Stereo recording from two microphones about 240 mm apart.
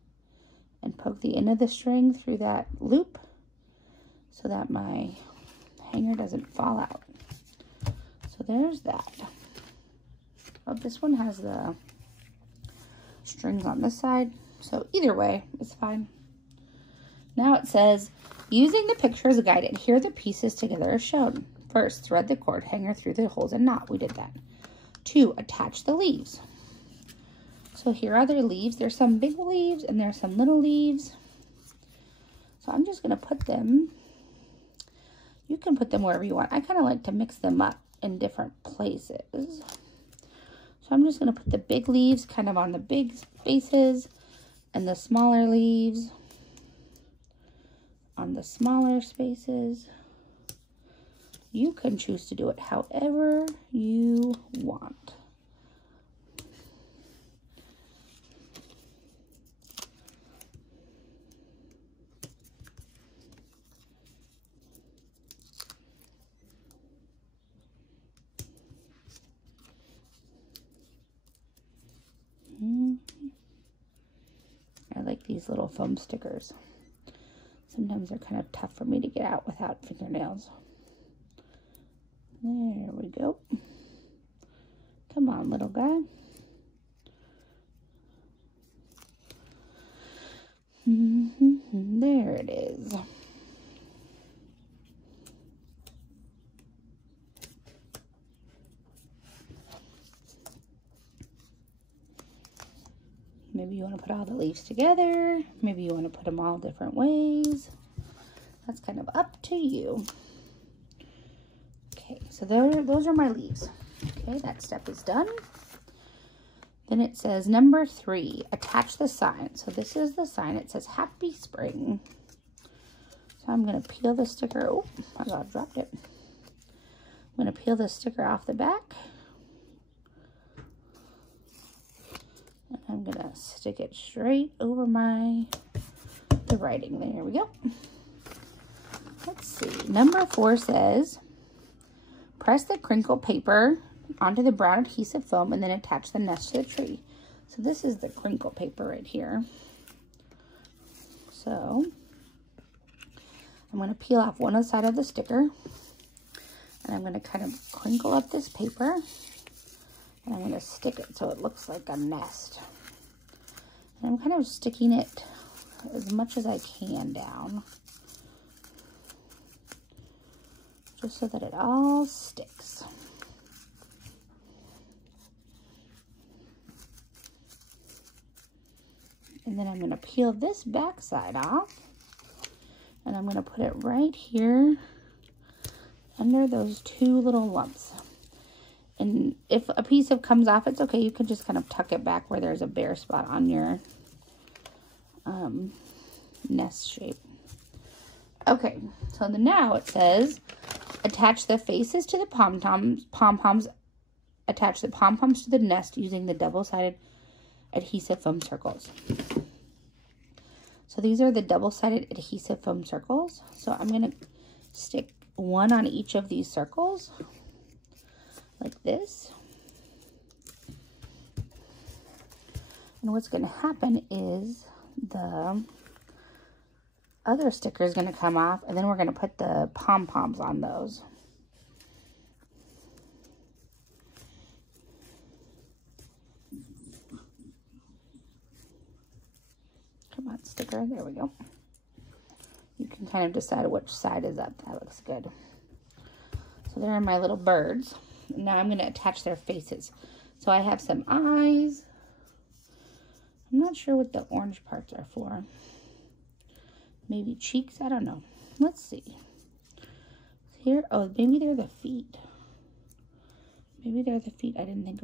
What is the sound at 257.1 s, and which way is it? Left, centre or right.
Speech, right.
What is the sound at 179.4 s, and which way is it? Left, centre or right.
Speech, right.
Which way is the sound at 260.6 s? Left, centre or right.
Right.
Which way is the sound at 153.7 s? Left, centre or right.
Centre.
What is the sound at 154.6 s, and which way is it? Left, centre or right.
Speech, centre.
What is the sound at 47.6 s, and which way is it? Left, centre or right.
Speech, right.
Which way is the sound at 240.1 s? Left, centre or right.
Centre.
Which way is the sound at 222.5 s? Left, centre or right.
Centre.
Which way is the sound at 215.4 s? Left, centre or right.
Right.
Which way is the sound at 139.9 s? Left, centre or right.
Centre.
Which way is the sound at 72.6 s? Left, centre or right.
Right.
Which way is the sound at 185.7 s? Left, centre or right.
Centre.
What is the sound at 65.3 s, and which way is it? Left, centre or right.
Tearing, centre.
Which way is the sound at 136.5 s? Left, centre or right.
Centre.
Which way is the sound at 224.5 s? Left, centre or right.
Centre.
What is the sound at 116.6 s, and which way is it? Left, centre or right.
A woman's voice, centre.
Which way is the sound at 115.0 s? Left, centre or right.
Centre.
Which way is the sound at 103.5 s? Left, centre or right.
Right.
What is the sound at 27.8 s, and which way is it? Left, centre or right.
Speech, right.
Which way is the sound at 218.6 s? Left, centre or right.
Right.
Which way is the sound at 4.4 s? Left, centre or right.
Centre.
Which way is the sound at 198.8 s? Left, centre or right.
Centre.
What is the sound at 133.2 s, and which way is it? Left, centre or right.
Speech, centre.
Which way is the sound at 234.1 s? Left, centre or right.
Centre.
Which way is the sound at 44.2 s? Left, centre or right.
Right.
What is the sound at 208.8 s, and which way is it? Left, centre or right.
Speech, right.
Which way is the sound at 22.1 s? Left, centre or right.
Centre.